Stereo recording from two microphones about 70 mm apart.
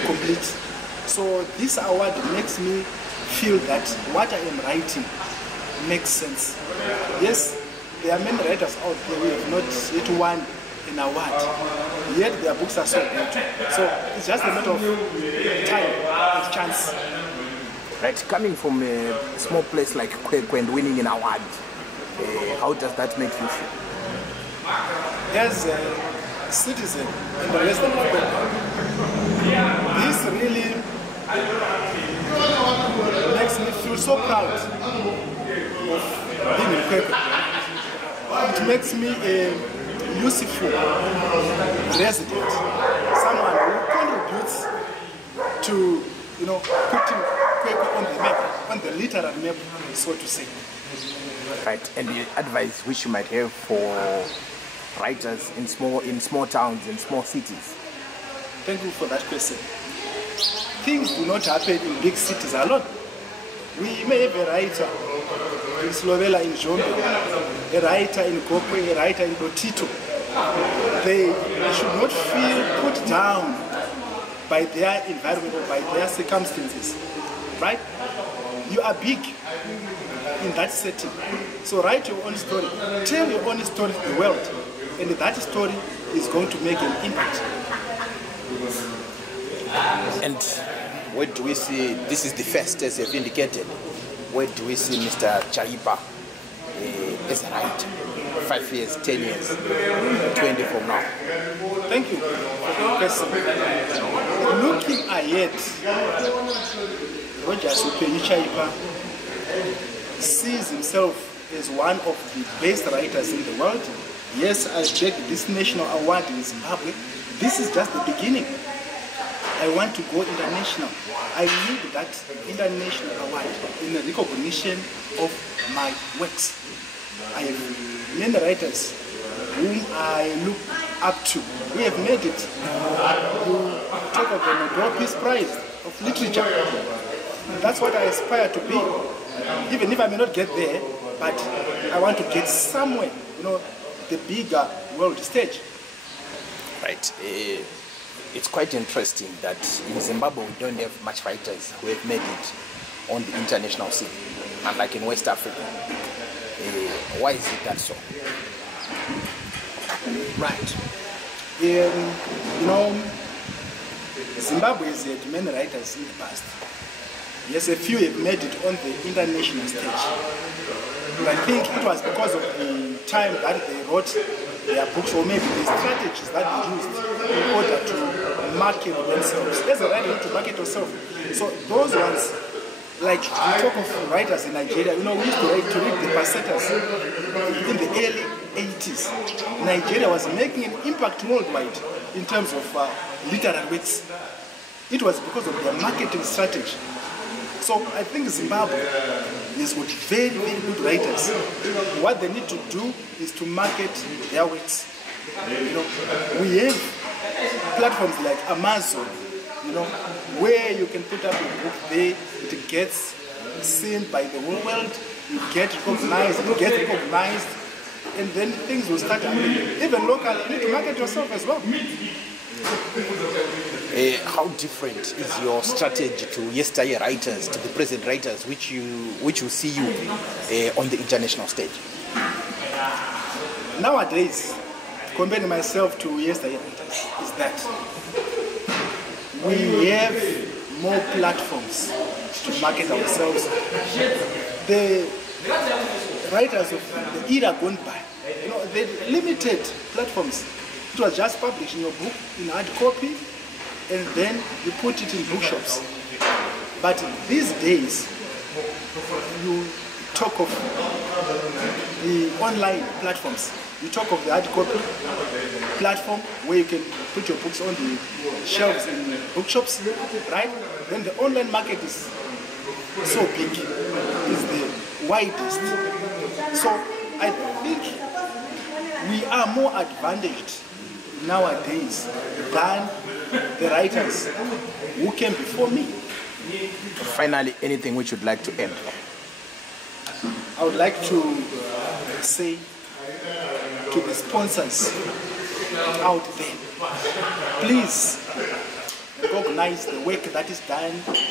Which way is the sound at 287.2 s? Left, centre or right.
Centre.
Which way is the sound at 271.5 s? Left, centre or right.
Centre.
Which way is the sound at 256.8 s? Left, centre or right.
Centre.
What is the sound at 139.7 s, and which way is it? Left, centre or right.
A woman's voice, centre.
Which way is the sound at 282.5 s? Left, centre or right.
Centre.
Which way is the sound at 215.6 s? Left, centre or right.
Centre.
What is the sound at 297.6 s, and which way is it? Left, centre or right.
A man's voice, centre.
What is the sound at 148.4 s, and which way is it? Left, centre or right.
Speech, centre.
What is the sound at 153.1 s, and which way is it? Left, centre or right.
Speech, centre.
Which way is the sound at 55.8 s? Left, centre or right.
Left.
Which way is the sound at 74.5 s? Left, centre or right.
Centre.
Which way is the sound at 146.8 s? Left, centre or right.
Centre.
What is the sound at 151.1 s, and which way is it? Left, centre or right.
Speech, centre.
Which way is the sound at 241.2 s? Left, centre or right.
Centre.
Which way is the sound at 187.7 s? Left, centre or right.
Centre.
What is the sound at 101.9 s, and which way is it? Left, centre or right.
Speech, centre.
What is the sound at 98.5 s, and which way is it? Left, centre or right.
Speech, centre.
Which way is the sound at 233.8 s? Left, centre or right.
Centre.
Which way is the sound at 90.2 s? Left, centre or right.
Left.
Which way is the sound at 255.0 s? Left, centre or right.
Centre.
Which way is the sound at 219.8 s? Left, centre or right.
Centre.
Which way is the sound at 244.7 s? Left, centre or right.
Centre.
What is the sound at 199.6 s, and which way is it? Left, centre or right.
Speech, centre.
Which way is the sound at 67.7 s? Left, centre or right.
Centre.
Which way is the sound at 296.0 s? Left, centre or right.
Centre.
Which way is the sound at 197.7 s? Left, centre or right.
Centre.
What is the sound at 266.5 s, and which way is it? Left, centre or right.
Speech, centre.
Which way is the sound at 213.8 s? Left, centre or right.
Centre.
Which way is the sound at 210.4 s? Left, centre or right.
Centre.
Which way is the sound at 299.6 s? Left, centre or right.
Centre.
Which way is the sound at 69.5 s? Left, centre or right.
Centre.